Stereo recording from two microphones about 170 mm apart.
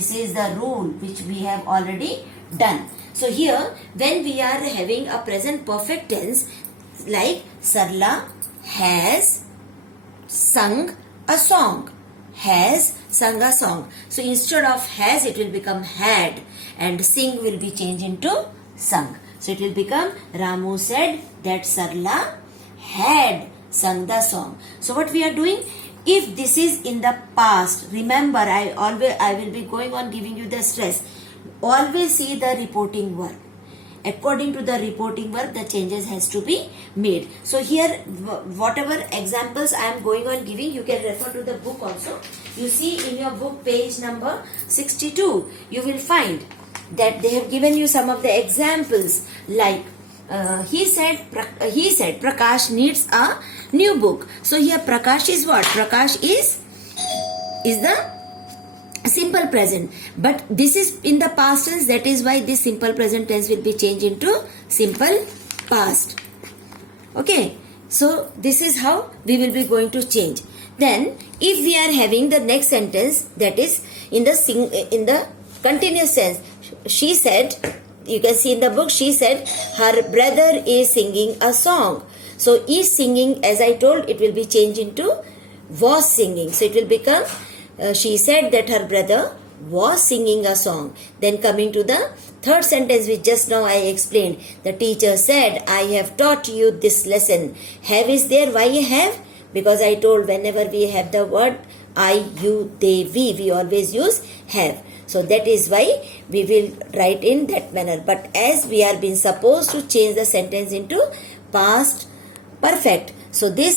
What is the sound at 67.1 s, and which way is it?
A woman's voice, 75° right (ahead or behind).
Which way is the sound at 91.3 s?
45° right (ahead or behind).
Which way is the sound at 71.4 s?
50° right (ahead or behind).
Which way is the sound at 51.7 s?
60° right (ahead or behind).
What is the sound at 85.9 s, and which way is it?
A woman's voice, 40° right (ahead or behind).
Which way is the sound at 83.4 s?
55° right (ahead or behind).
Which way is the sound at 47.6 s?
55° right (ahead or behind).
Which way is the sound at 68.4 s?
65° right (ahead or behind).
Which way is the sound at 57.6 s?
70° right (ahead or behind).